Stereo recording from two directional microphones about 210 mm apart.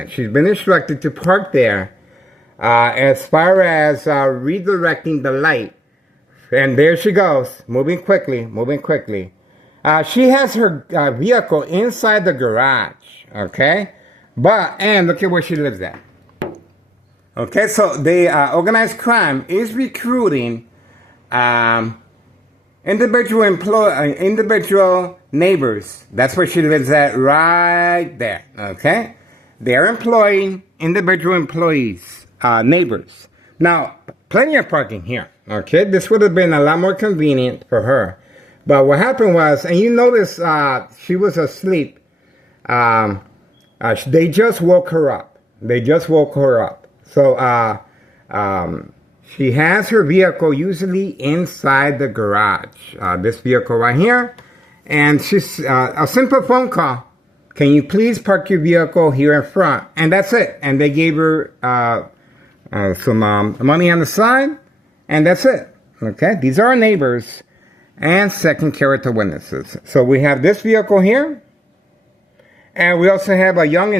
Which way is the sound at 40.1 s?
10° right (ahead or behind).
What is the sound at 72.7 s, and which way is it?
Speech, centre (ahead or behind).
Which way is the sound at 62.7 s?
10° right (ahead or behind).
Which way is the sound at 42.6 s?
Centre (ahead or behind).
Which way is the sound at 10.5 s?
35° right (ahead or behind).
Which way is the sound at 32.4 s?
20° right (ahead or behind).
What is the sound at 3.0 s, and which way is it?
A man's voice, 10° left (ahead or behind).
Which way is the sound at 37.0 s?
Centre (ahead or behind).